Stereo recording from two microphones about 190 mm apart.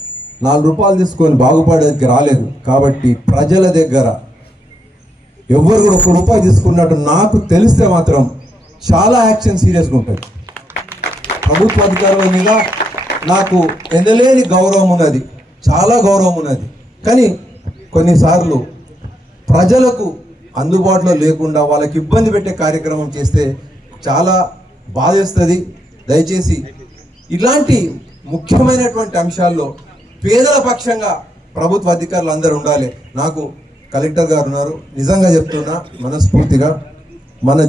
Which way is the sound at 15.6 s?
20° right (ahead or behind).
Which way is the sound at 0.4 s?
20° right (ahead or behind).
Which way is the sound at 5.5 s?
20° right (ahead or behind).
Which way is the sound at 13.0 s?
20° right (ahead or behind).